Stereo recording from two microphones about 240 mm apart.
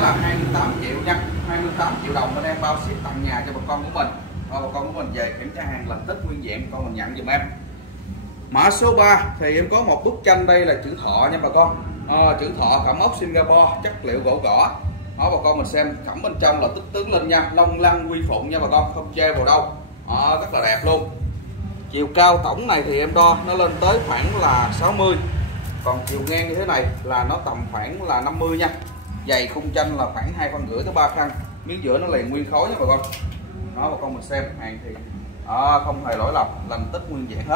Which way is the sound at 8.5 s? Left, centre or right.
Left.